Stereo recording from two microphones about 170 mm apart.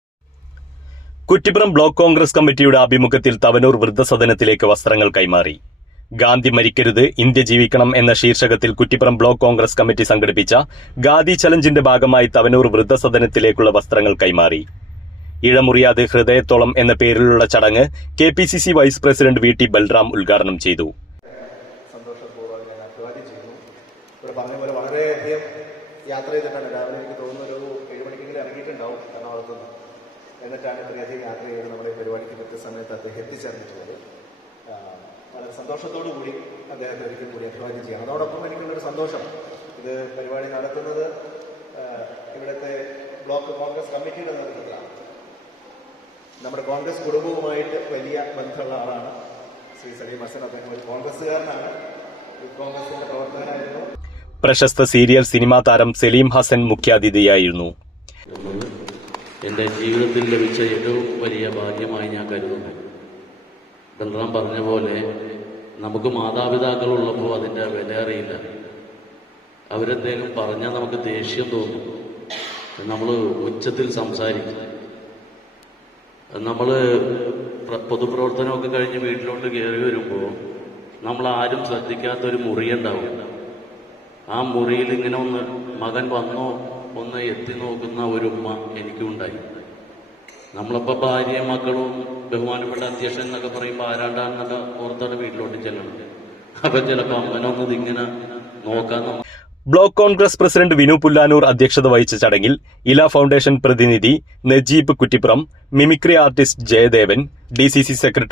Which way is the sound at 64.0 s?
40° left (ahead or behind).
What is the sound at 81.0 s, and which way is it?
A man's voice, 40° left (ahead or behind).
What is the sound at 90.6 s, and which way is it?
A man's voice, 40° left (ahead or behind).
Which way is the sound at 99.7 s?
25° left (ahead or behind).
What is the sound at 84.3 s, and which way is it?
A man's voice, 40° left (ahead or behind).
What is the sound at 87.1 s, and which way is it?
A man's voice, 35° left (ahead or behind).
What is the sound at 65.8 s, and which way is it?
A man's voice, 35° left (ahead or behind).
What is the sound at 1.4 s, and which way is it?
Speech, 25° left (ahead or behind).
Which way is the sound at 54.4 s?
25° left (ahead or behind).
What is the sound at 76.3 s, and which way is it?
A man's voice, 35° left (ahead or behind).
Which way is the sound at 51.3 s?
40° left (ahead or behind).